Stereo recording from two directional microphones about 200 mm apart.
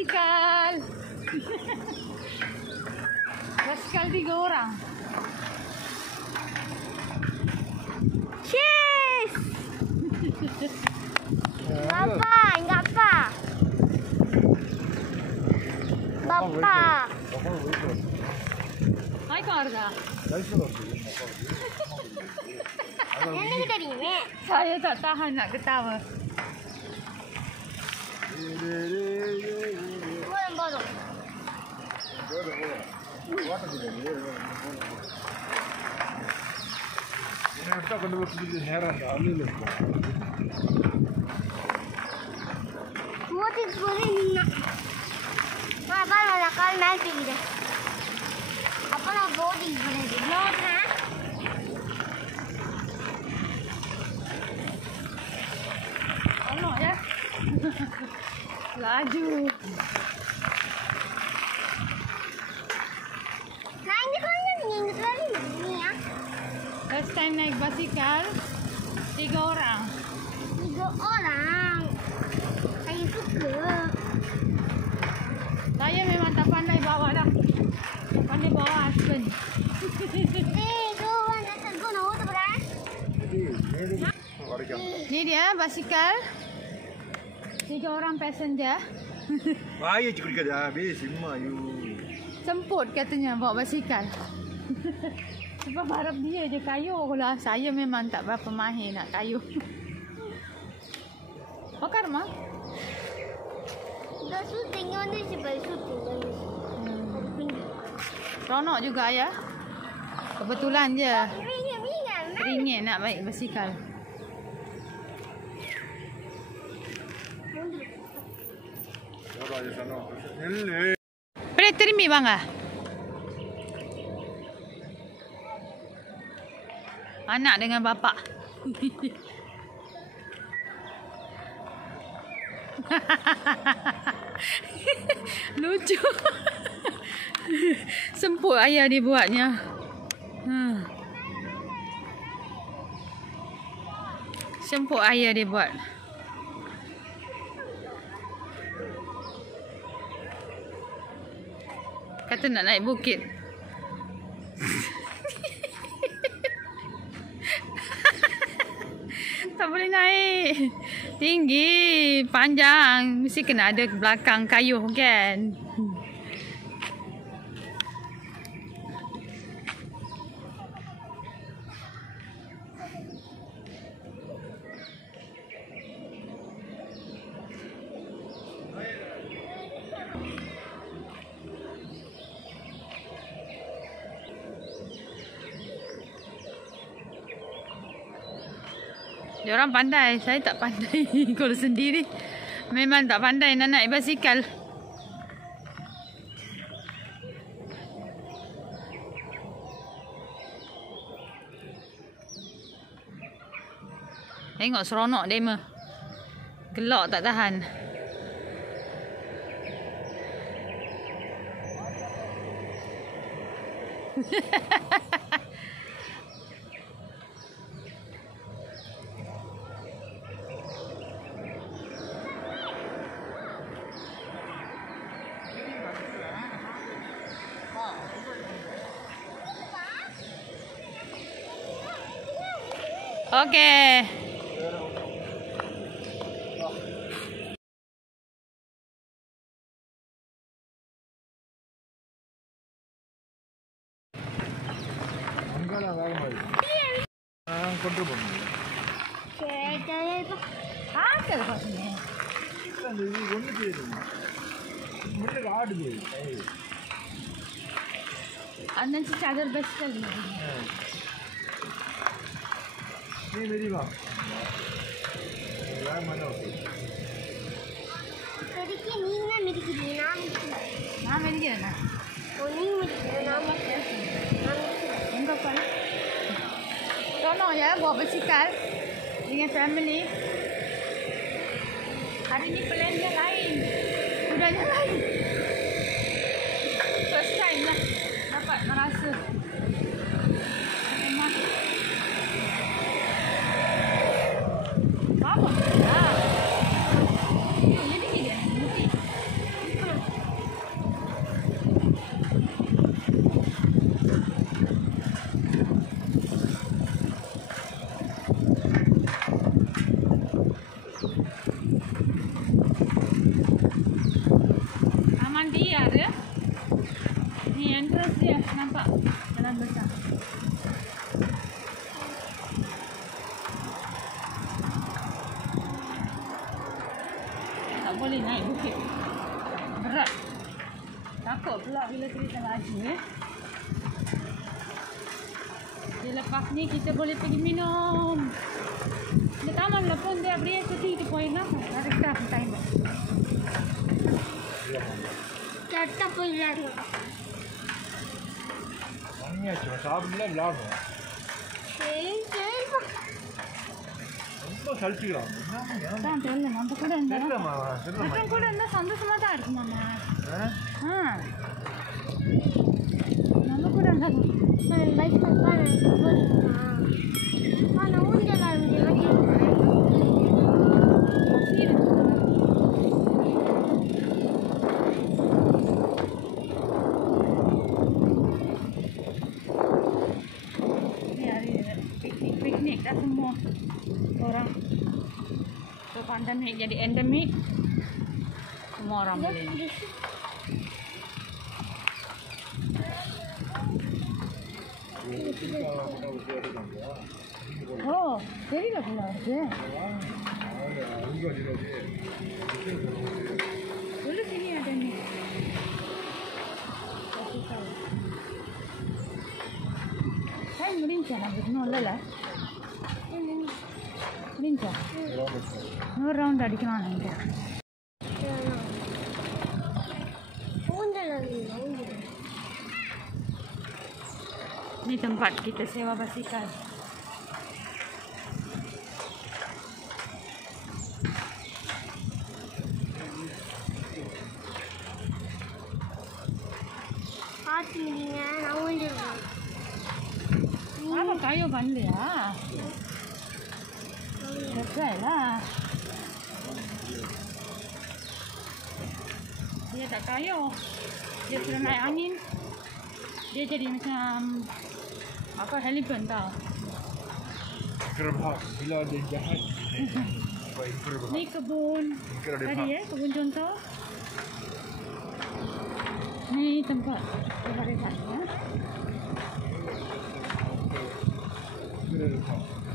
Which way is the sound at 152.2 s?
5° right (ahead or behind).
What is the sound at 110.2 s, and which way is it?
Speech, 15° right (ahead or behind).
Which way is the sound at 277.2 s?
20° right (ahead or behind).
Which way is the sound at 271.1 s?
15° right (ahead or behind).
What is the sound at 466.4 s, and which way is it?
A woman's voice, 25° left (ahead or behind).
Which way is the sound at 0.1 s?
25° right (ahead or behind).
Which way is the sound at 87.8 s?
15° right (ahead or behind).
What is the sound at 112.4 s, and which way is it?
A woman's voice, 10° right (ahead or behind).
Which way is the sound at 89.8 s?
15° left (ahead or behind).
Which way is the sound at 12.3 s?
Centre (ahead or behind).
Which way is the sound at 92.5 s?
20° right (ahead or behind).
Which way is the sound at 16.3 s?
15° left (ahead or behind).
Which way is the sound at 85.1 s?
15° right (ahead or behind).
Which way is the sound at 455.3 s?
25° right (ahead or behind).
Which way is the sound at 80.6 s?
15° left (ahead or behind).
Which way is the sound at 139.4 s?
5° right (ahead or behind).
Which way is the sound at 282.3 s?
20° right (ahead or behind).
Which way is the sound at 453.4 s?
25° right (ahead or behind).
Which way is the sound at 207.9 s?
40° right (ahead or behind).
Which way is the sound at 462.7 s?
40° right (ahead or behind).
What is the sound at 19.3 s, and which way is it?
Speech, 25° right (ahead or behind).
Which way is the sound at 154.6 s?
5° right (ahead or behind).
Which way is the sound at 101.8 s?
25° right (ahead or behind).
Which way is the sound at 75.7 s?
20° right (ahead or behind).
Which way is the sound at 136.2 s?
5° right (ahead or behind).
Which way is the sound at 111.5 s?
Centre (ahead or behind).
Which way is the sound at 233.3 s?
Centre (ahead or behind).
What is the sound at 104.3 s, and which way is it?
Speech, centre (ahead or behind).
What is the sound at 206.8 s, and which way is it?
A woman's voice, 5° right (ahead or behind).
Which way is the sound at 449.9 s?
30° right (ahead or behind).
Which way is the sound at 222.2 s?
Centre (ahead or behind).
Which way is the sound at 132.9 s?
5° right (ahead or behind).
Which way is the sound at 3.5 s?
25° right (ahead or behind).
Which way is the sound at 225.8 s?
5° left (ahead or behind).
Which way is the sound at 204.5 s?
Centre (ahead or behind).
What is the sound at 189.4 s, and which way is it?
A woman's voice, centre (ahead or behind).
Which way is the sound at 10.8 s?
15° left (ahead or behind).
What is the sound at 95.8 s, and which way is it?
A woman's voice, 20° right (ahead or behind).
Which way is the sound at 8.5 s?
Centre (ahead or behind).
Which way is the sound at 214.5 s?
5° right (ahead or behind).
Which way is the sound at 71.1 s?
5° right (ahead or behind).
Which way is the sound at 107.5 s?
10° right (ahead or behind).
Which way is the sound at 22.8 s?
25° right (ahead or behind).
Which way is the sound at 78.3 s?
20° right (ahead or behind).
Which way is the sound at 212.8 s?
40° right (ahead or behind).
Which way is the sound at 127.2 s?
5° right (ahead or behind).